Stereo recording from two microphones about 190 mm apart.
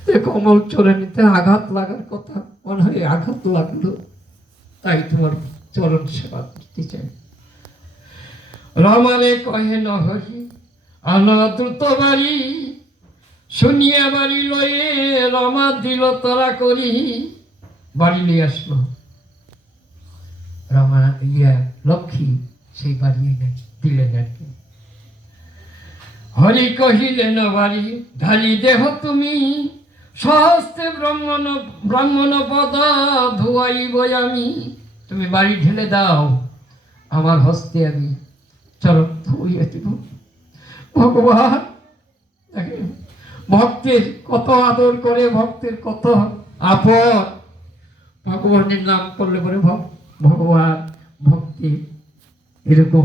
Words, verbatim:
কমল চরণীতে আঘাত লাগার কথা, মনে হয় আঘাত লাগলো, তাই তোমার চরণ সেবা করতে চাই। রমানে কহে নহরি অনাদ্রুত বাড়ি, শুনিয়া বাড়ি লয়ে রমা দিল তোরা করি। বাড়ি নিয়ে আসলো রমা, ইয়া লক্ষ্মী সেই বাড়ি দিলেন আর কি। হরি কহিলেন বাড়ি ধারি দেহ তুমি, সহস্তে ব্রাহ্মণ ব্রাহ্মণ পদ ধুয়াইব আমি। তুমি বাড়ি ঢেলে দাও, আমার হস্তে আমি চরণ ধুইয়া দিব। ভগবান ভক্তের কত আদর করে, ভক্তের কত আপন। ভগবানের নাম করলে পরে ভগবান ভক্তি এরকম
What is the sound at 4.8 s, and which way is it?
Speech, 65° left (ahead or behind).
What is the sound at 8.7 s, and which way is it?
A man's voice, 25° left (ahead or behind).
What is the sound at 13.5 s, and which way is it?
A man's voice, 25° left (ahead or behind).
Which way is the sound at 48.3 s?
70° left (ahead or behind).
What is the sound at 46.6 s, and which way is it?
A man's voice, 25° left (ahead or behind).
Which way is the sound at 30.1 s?
10° left (ahead or behind).